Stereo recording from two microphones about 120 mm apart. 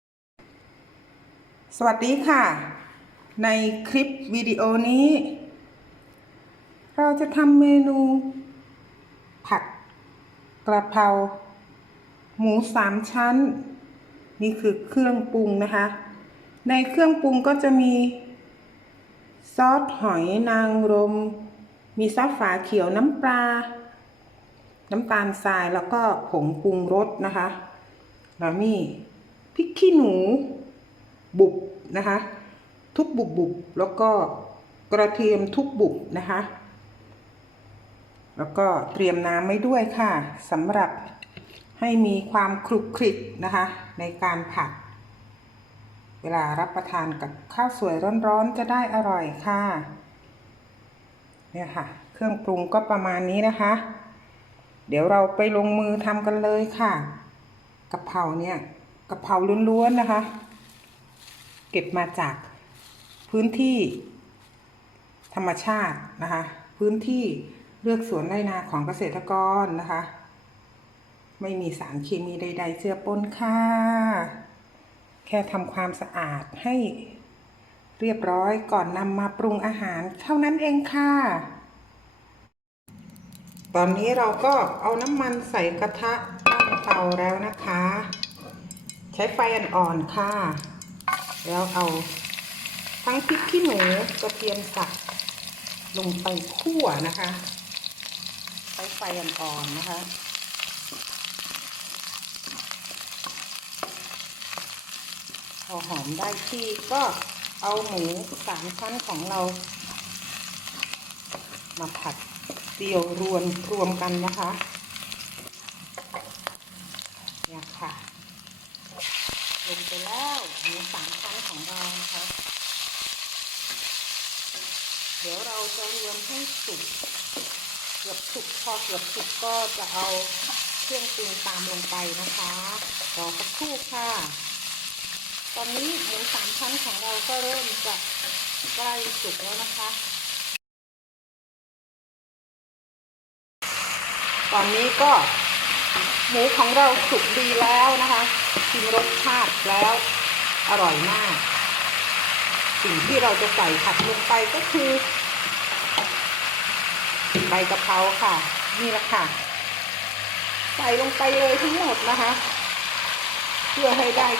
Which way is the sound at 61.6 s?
10° right (ahead or behind).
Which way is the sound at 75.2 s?
10° right (ahead or behind).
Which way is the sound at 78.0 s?
10° right (ahead or behind).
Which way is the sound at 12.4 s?
5° right (ahead or behind).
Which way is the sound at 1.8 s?
5° right (ahead or behind).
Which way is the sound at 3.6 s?
35° right (ahead or behind).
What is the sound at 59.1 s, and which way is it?
Speech, 10° right (ahead or behind).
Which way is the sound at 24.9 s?
5° right (ahead or behind).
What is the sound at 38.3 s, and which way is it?
A woman's voice, 15° right (ahead or behind).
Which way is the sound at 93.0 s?
20° right (ahead or behind).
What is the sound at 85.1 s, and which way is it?
A woman's voice, 5° right (ahead or behind).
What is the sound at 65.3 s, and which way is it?
Speech, 10° right (ahead or behind).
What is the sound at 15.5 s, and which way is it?
A woman's voice, 10° right (ahead or behind).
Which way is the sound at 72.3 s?
15° right (ahead or behind).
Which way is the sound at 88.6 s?
15° right (ahead or behind).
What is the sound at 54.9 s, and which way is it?
Speech, 5° right (ahead or behind).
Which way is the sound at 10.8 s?
15° right (ahead or behind).